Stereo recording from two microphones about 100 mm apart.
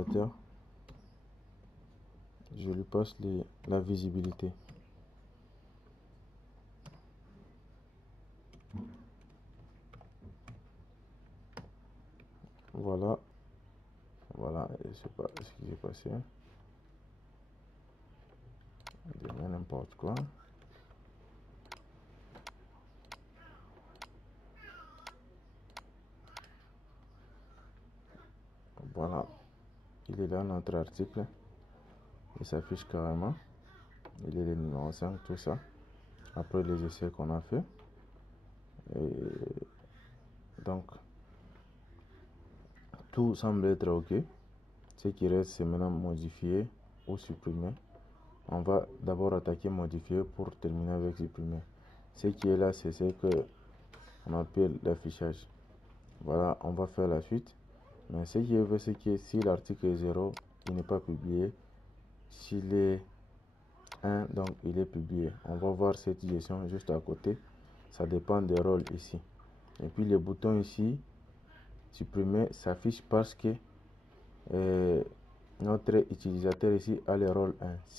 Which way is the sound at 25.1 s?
Centre (ahead or behind).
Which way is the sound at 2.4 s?
55° left (ahead or behind).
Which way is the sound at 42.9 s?
50° left (ahead or behind).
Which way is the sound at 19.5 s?
50° left (ahead or behind).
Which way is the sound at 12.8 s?
50° left (ahead or behind).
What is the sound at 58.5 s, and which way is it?
Speech, 50° left (ahead or behind).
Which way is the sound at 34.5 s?
40° left (ahead or behind).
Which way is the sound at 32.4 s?
50° left (ahead or behind).